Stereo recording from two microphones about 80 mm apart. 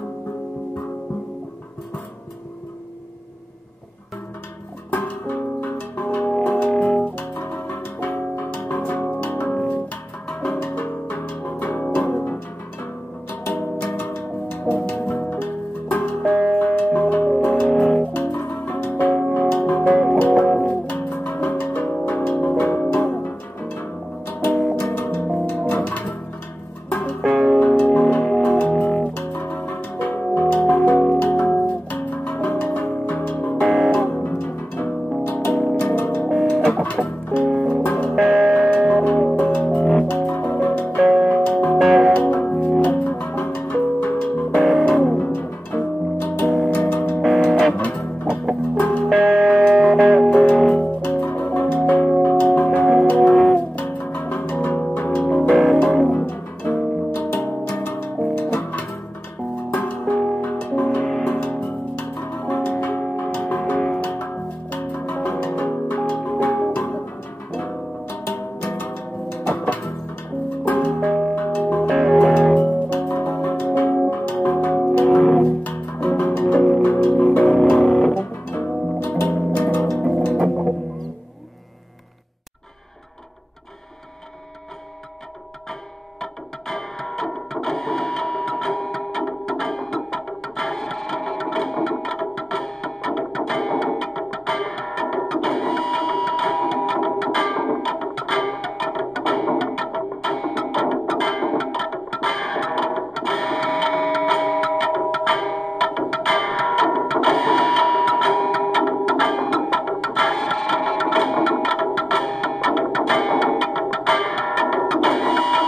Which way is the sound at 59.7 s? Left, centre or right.
Left.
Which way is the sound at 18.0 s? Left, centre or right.
Centre.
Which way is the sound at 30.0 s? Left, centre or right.
Left.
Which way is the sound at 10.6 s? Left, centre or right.
Left.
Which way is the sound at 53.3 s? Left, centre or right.
Centre.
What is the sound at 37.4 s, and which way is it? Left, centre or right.
Music, centre.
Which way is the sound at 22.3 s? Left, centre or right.
Centre.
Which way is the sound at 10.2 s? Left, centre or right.
Centre.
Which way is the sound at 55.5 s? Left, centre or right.
Centre.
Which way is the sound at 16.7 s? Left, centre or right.
Left.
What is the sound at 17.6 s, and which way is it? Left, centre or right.
Music, centre.